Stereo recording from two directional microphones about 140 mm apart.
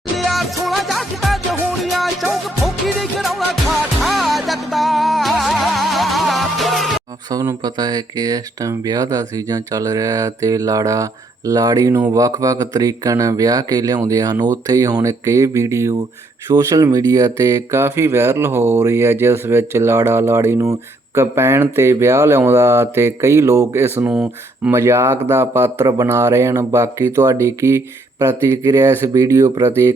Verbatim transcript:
सोलह जागता जहूरिया चौक फौकी दे कराउणा खाठा जगदा। ਆਪ ਸਭ ਨੂੰ ਪਤਾ ਹੈ ਕਿ ਇਸ ਟਾਈਮ ਵਿਆਹ ਦਾ ਸੀਜ਼ਨ ਚੱਲ ਰਿਹਾ ਹੈ ਅਤੇ ਲਾੜਾ ਲਾੜੀ ਨੂੰ ਵੱਖ-ਵੱਖ ਤਰੀਕਿਆਂ ਨਾਲ ਵਿਆਹ ਕੇ ਲਿਆਉਂਦੇ ਹਨ। ਉੱਥੇ ਹੀ ਹੁਣ ਇੱਕ ਇਹ ਵੀਡੀਓ ਸੋਸ਼ਲ ਮੀਡੀਆ 'ਤੇ ਕਾਫੀ ਵਾਇਰਲ ਹੋ ਰਹੀ ਹੈ, ਜਿਸ ਵਿੱਚ ਲਾੜਾ ਲਾੜੀ ਨੂੰ ਕਪੈਣ 'ਤੇ ਵਿਆਹ ਲਿਆਉਂਦਾ ਅਤੇ ਕਈ ਲੋਕ ਇਸ ਨੂੰ ਮਜ਼ਾਕ ਦਾ ਪਾਤਰ ਬਣਾ ਰਹੇ ਹਨ। ਬਾਕੀ ਤੁਹਾਡੀ ਕੀ ਪ੍ਰਤੀਕਿਰਿਆ ਇਸ ਵੀਡੀਓ ਪ੍ਰਤੀ?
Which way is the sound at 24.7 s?
20° right (ahead or behind).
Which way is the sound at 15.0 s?
25° right (ahead or behind).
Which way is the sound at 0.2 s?
Centre (ahead or behind).